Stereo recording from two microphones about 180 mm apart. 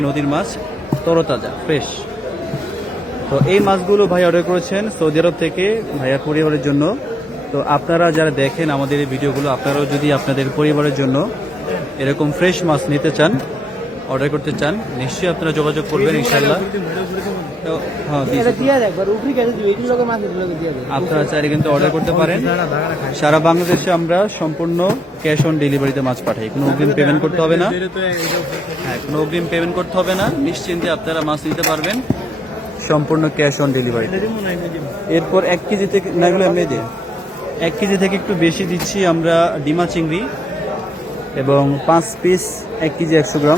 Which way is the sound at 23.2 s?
Centre (ahead or behind).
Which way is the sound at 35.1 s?
10° left (ahead or behind).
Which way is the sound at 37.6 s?
10° left (ahead or behind).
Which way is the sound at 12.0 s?
Centre (ahead or behind).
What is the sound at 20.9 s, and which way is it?
A man's voice, 5° right (ahead or behind).